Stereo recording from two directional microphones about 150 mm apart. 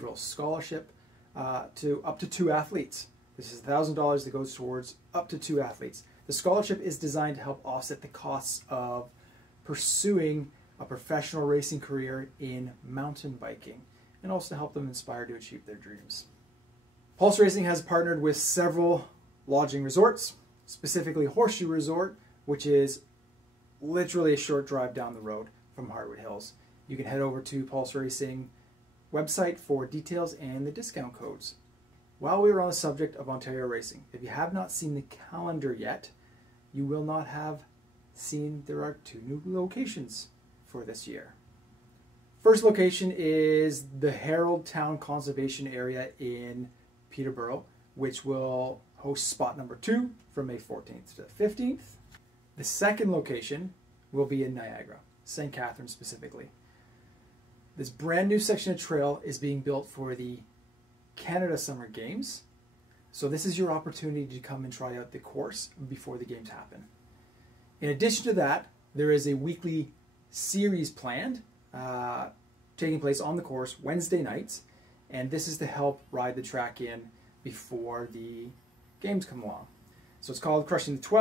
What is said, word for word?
scholarship uh, to up to two athletes. This is one thousand dollars that goes towards up to two athletes. The scholarship is designed to help offset the costs of pursuing a professional racing career in mountain biking, and also to help them inspire to achieve their dreams. Pulse Racing has partnered with several lodging resorts, specifically Horseshoe Resort, which is literally a short drive down the road from Hartwood Hills. You can head over to Pulse Racing website for details and the discount codes. While we were on the subject of Ontario racing, if you have not seen the calendar yet, you will not have seen there are two new locations for this year. First location is the Harold Town Conservation Area in Peterborough, which will host spot number two from May fourteenth to the fifteenth. The second location will be in Niagara, Saint Catharines specifically. This brand new section of trail is being built for the Canada Summer Games. So this is your opportunity to come and try out the course before the games happen. In addition to that, there is a weekly series planned, uh, taking place on the course Wednesday nights, and this is to help ride the track in before the games come along. So it's called Crushing the twelve.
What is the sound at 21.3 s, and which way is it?
Speech, 20° right (ahead or behind).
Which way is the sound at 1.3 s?
25° right (ahead or behind).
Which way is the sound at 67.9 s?
20° right (ahead or behind).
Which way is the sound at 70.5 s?
25° right (ahead or behind).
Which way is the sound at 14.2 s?
25° right (ahead or behind).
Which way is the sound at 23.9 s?
15° right (ahead or behind).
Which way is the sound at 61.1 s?
20° right (ahead or behind).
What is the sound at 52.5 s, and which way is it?
Speech, 20° right (ahead or behind).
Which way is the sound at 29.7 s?
30° right (ahead or behind).